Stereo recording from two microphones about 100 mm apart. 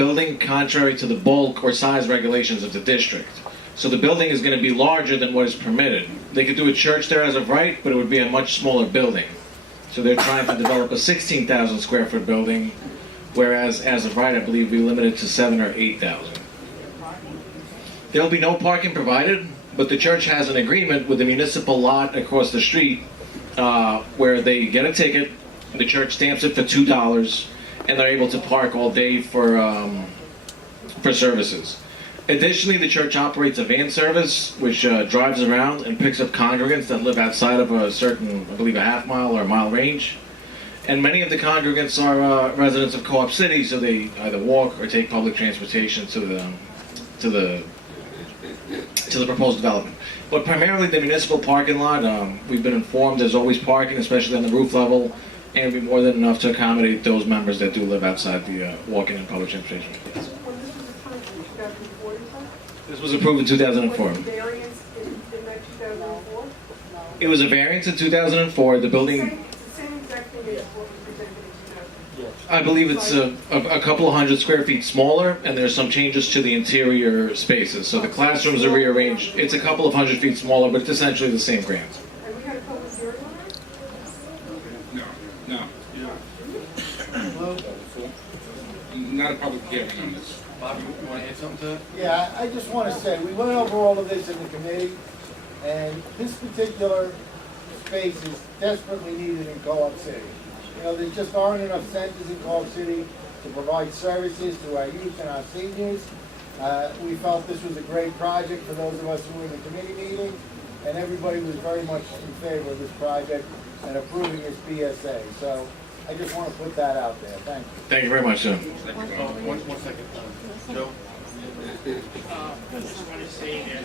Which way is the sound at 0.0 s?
45° right (ahead or behind).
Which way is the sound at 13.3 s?
50° right (ahead or behind).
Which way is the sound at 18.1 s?
50° right (ahead or behind).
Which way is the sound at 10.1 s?
40° right (ahead or behind).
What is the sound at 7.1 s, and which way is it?
Speech, 55° right (ahead or behind).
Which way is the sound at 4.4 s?
45° right (ahead or behind).